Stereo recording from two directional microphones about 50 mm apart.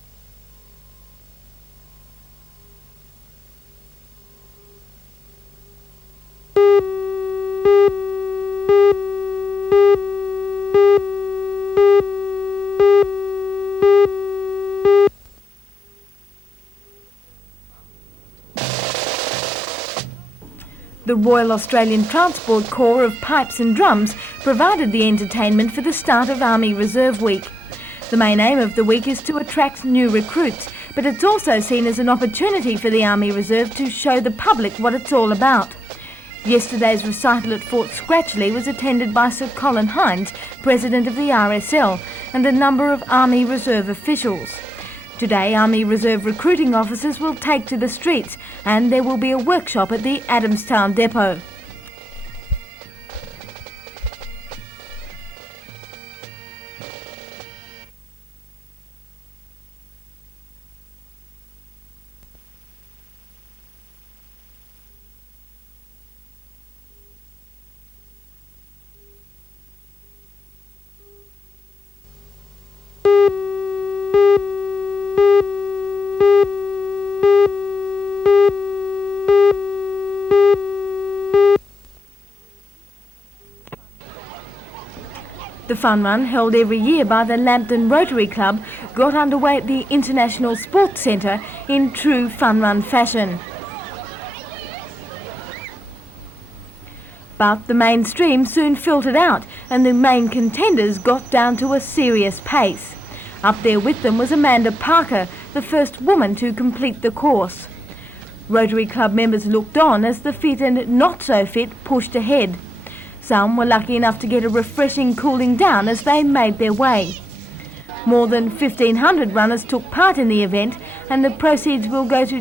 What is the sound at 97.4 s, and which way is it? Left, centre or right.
A woman's voice, left.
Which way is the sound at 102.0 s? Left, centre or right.
Left.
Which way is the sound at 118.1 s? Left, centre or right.
Left.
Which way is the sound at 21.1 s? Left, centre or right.
Left.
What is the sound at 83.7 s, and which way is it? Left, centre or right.
Music, left.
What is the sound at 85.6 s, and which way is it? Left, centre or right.
A woman's voice, left.